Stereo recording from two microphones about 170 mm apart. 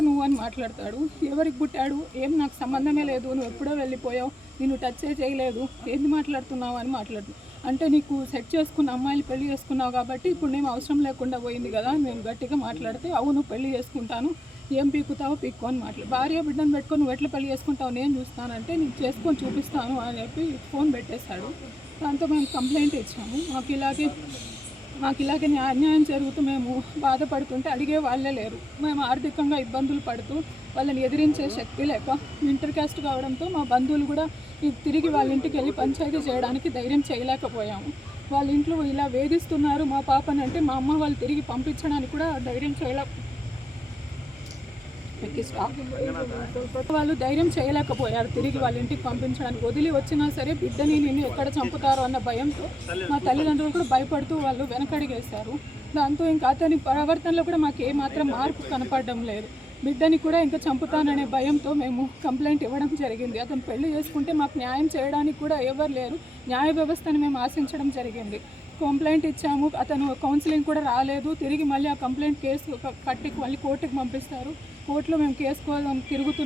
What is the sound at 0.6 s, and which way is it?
Speech, 5° right (ahead or behind).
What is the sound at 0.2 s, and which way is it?
Snake, 5° right (ahead or behind).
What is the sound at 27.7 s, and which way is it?
Speech, 5° right (ahead or behind).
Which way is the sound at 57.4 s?
5° right (ahead or behind).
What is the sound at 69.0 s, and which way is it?
Speech, 10° right (ahead or behind).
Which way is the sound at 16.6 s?
5° right (ahead or behind).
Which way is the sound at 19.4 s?
5° right (ahead or behind).